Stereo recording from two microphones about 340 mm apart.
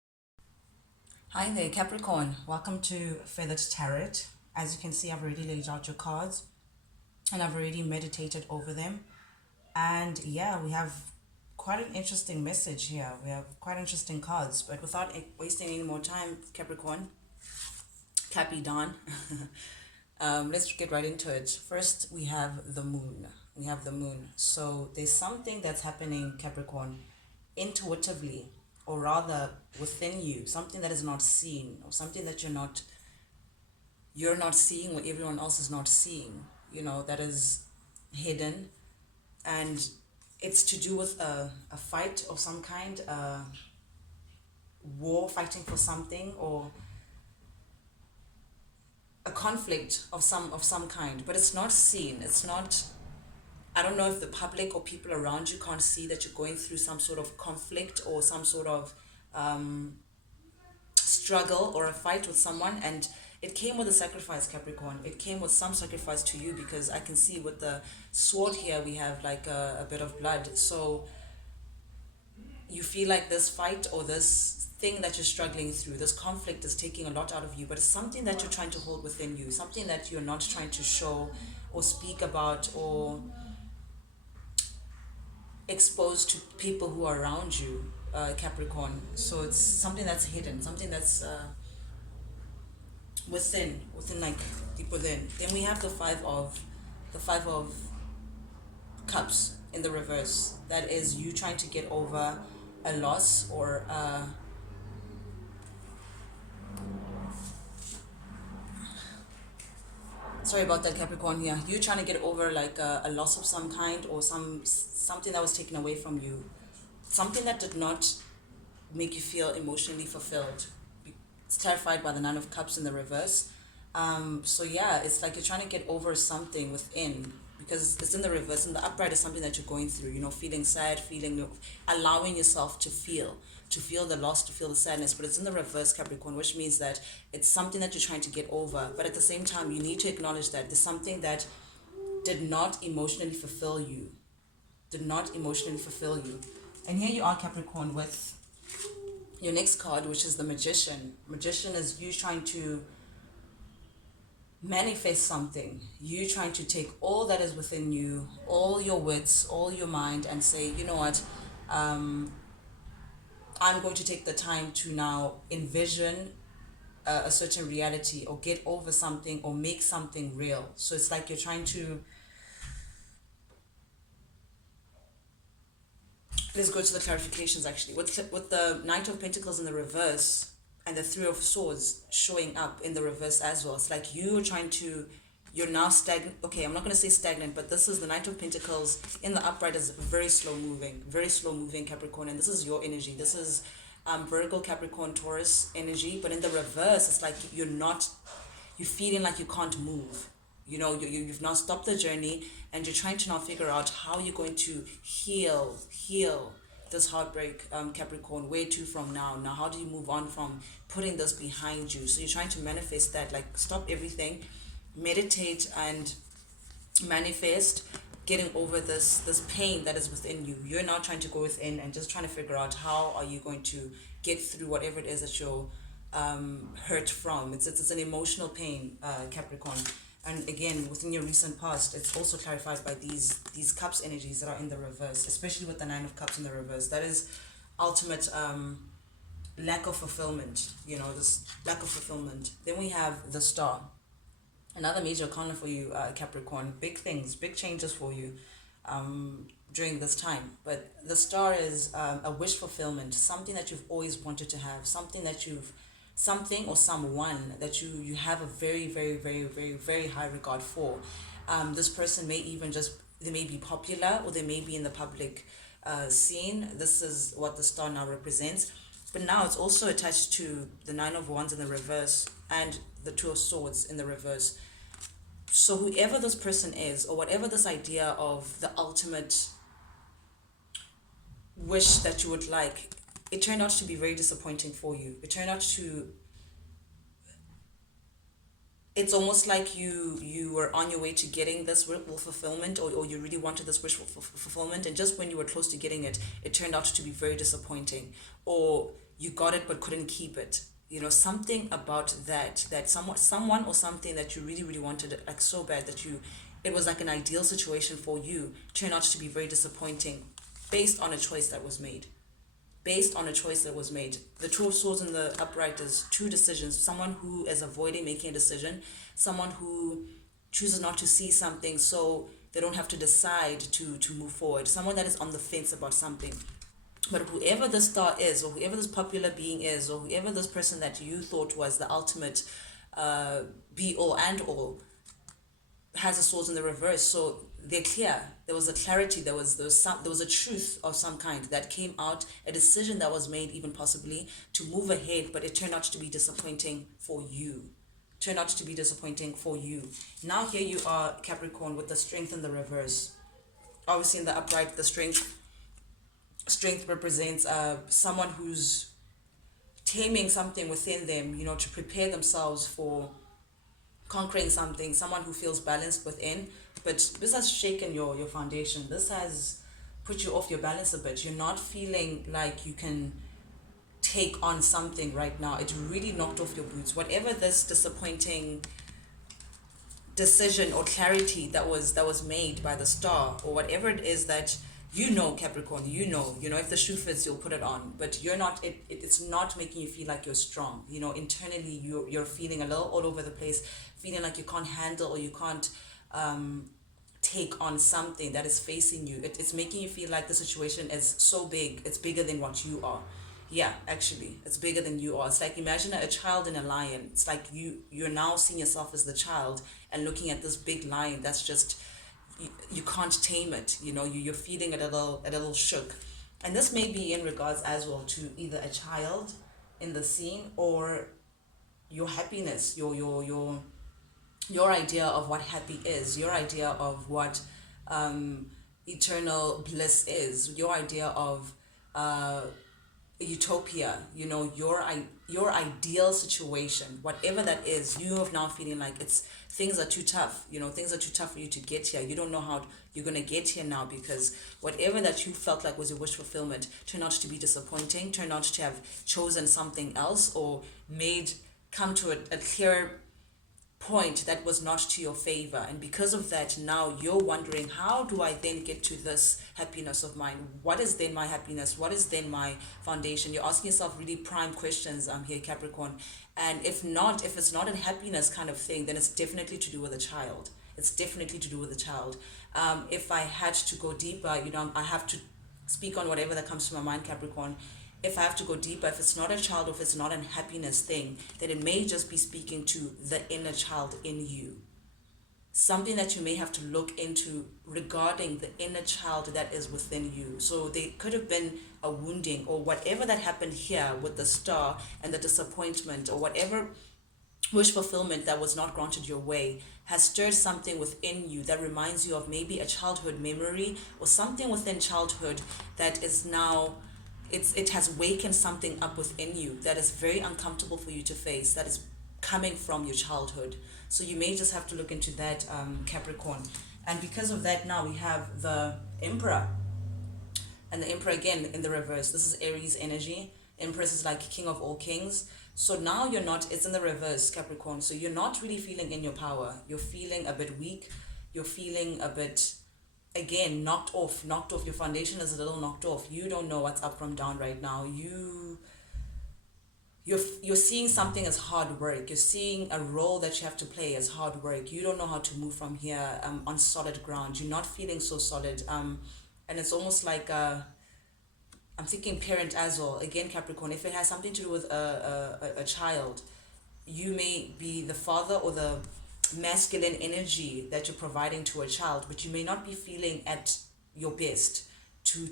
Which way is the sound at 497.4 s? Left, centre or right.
Centre.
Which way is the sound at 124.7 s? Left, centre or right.
Centre.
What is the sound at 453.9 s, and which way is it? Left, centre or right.
Speech, centre.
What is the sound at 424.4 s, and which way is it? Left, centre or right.
Speech, centre.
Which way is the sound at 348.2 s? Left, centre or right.
Centre.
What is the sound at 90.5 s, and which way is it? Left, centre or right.
A woman's voice, centre.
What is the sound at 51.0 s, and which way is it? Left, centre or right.
Speech, centre.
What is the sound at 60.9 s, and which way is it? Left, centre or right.
Speech, centre.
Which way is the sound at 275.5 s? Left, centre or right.
Centre.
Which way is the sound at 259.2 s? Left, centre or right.
Centre.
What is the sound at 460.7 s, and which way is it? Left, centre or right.
Speech, centre.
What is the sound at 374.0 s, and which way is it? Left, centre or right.
A woman's voice, centre.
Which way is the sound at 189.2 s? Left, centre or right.
Centre.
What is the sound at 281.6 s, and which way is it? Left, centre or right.
Speech, centre.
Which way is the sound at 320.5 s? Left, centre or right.
Centre.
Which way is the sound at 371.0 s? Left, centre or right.
Centre.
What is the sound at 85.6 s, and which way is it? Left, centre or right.
A woman's voice, centre.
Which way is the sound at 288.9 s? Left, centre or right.
Centre.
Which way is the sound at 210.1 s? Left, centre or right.
Centre.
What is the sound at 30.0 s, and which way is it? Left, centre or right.
Speech, centre.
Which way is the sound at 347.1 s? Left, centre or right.
Left.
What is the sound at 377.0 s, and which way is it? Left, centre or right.
Speech, centre.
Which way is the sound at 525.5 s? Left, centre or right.
Centre.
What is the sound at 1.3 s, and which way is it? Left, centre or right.
Speech, centre.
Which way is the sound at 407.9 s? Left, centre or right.
Centre.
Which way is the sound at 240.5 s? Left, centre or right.
Centre.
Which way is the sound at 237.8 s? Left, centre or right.
Centre.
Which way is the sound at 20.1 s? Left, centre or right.
Centre.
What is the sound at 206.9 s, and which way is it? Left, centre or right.
Speech, centre.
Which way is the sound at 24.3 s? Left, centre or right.
Centre.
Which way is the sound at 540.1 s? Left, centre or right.
Centre.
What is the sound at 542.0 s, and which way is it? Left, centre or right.
Speech, centre.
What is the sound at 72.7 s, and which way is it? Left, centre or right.
A woman's voice, centre.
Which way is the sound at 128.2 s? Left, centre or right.
Centre.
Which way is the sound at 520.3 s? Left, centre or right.
Centre.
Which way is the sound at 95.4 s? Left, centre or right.
Centre.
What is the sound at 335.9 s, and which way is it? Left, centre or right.
Speech, centre.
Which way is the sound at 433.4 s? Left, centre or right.
Centre.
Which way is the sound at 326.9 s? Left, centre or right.
Left.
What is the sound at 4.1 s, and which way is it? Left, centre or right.
Speech, centre.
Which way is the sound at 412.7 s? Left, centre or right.
Centre.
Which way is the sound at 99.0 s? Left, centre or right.
Centre.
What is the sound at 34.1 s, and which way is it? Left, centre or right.
Speech, centre.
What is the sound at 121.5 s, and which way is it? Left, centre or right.
Speech, centre.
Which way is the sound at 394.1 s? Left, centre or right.
Centre.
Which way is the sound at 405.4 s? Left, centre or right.
Centre.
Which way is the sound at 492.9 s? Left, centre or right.
Centre.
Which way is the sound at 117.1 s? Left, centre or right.
Centre.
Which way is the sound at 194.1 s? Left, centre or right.
Centre.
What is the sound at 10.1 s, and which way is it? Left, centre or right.
Speech, centre.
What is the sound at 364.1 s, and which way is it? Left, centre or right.
A woman's voice, centre.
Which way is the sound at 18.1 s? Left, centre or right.
Centre.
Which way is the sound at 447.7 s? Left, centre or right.
Centre.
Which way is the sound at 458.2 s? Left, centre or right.
Left.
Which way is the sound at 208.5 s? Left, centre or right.
Centre.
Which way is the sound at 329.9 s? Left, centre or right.
Left.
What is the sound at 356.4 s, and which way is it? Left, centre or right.
A woman's voice, centre.